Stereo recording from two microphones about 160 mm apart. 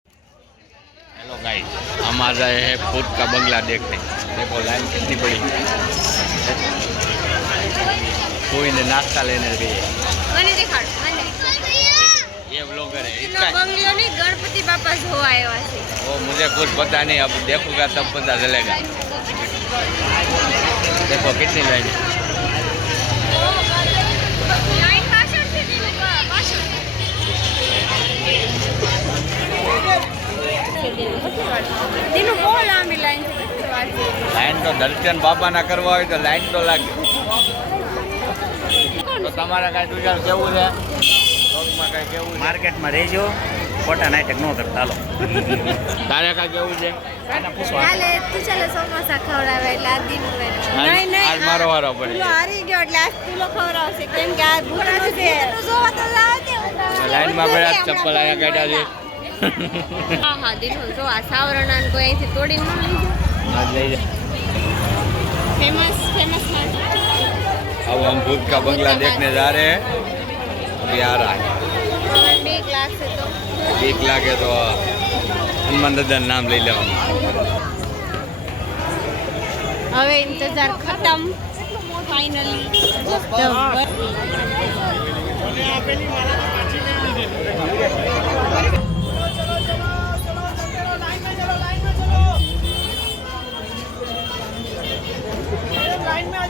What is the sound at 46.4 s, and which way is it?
Speech, 20° left (ahead or behind).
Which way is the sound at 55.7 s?
20° right (ahead or behind).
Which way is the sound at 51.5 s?
5° left (ahead or behind).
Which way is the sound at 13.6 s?
20° right (ahead or behind).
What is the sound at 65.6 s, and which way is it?
Speech, 45° right (ahead or behind).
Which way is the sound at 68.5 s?
50° right (ahead or behind).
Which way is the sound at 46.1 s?
5° left (ahead or behind).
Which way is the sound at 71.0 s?
Centre (ahead or behind).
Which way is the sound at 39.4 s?
10° left (ahead or behind).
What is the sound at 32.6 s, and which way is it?
Speech, 15° right (ahead or behind).